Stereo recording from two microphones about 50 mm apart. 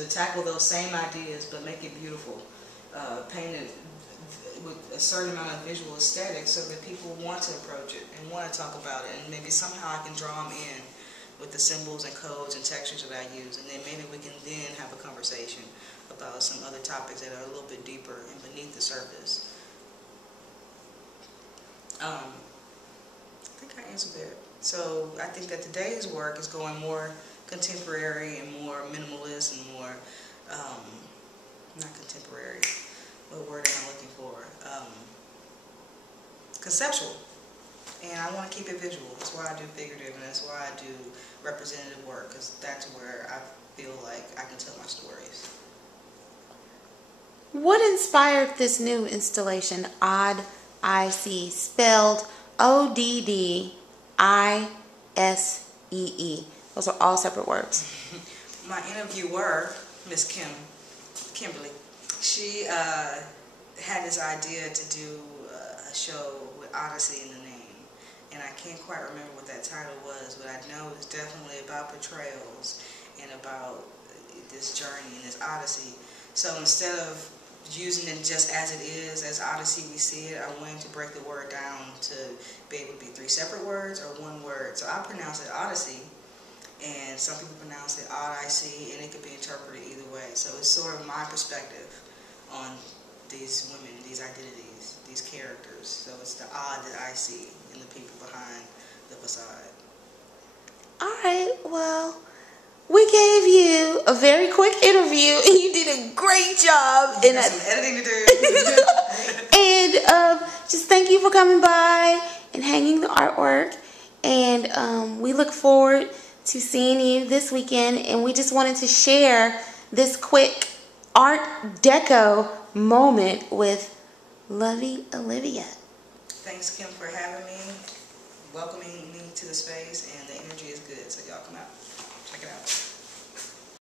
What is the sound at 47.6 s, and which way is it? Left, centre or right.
A woman's voice, centre.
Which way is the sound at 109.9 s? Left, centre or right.
Centre.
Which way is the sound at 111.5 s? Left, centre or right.
Centre.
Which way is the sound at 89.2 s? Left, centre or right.
Centre.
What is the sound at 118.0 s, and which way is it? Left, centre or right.
Speech, centre.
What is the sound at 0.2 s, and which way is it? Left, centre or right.
Speech, centre.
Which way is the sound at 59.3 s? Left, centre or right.
Centre.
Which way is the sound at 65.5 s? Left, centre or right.
Centre.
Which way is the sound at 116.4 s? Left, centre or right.
Centre.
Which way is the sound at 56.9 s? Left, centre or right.
Centre.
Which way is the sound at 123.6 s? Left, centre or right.
Centre.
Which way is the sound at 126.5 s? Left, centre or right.
Centre.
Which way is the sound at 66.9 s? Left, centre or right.
Centre.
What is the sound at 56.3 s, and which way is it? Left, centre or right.
Speech, centre.